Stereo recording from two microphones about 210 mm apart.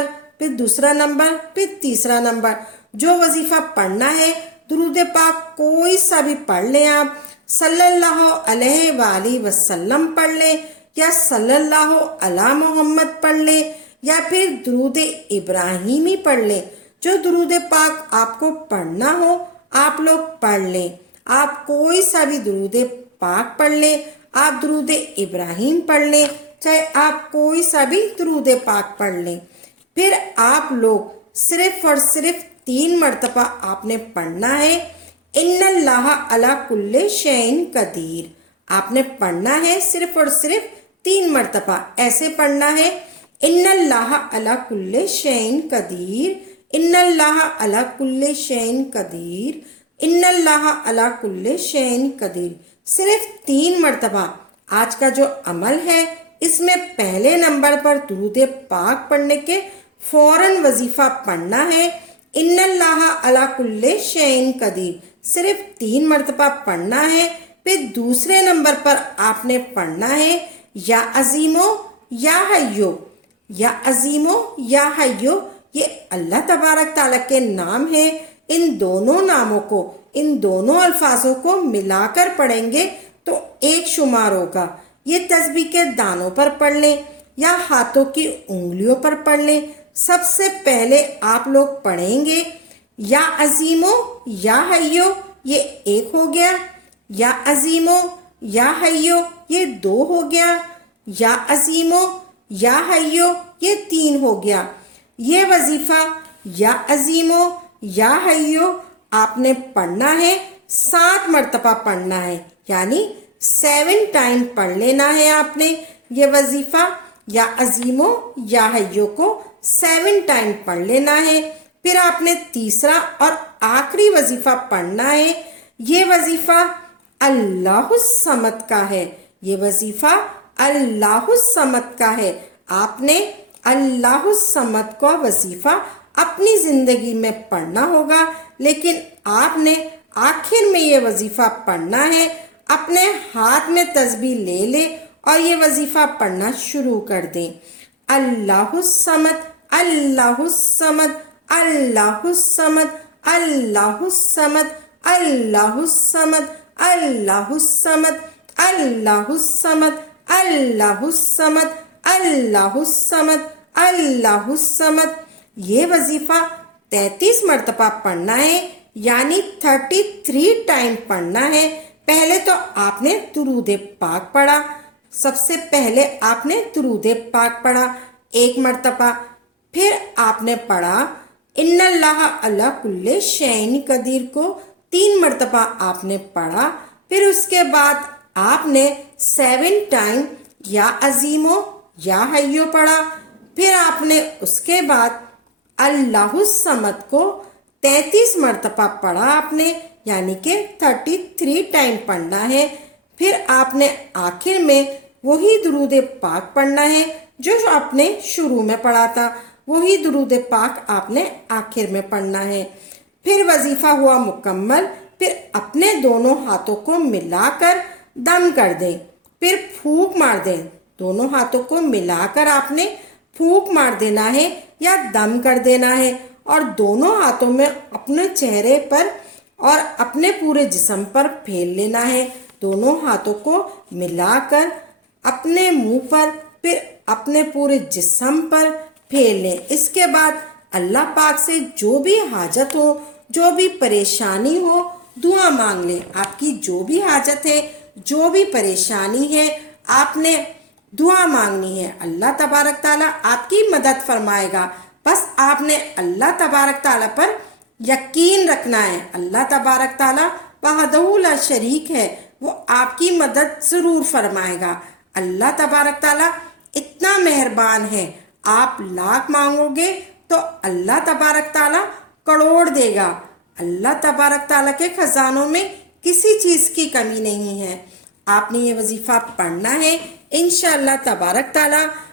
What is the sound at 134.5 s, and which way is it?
A woman's voice, 55° left (ahead or behind).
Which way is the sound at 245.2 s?
55° left (ahead or behind).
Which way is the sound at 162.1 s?
50° left (ahead or behind).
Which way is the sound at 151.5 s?
55° left (ahead or behind).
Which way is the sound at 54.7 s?
50° left (ahead or behind).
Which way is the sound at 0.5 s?
50° left (ahead or behind).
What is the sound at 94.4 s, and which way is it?
A woman's voice, 55° left (ahead or behind).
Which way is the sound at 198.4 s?
55° left (ahead or behind).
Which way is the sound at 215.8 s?
50° left (ahead or behind).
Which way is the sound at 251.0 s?
55° left (ahead or behind).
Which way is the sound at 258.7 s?
60° left (ahead or behind).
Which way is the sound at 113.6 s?
55° left (ahead or behind).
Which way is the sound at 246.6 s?
55° left (ahead or behind).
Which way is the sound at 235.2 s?
50° left (ahead or behind).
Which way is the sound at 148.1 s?
60° left (ahead or behind).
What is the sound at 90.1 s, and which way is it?
A woman's voice, 55° left (ahead or behind).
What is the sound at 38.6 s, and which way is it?
A woman's voice, 50° left (ahead or behind).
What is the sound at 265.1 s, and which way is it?
A woman's voice, 55° left (ahead or behind).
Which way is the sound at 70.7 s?
50° left (ahead or behind).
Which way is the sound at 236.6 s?
50° left (ahead or behind).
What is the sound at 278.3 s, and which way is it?
A woman's voice, 65° left (ahead or behind).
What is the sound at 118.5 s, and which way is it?
A woman's voice, 55° left (ahead or behind).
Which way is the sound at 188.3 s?
55° left (ahead or behind).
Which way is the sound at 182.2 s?
55° left (ahead or behind).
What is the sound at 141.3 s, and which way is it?
A woman's voice, 60° left (ahead or behind).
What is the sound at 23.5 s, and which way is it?
A woman's voice, 50° left (ahead or behind).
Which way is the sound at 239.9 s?
55° left (ahead or behind).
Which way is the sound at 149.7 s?
55° left (ahead or behind).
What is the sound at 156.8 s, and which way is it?
A woman's voice, 55° left (ahead or behind).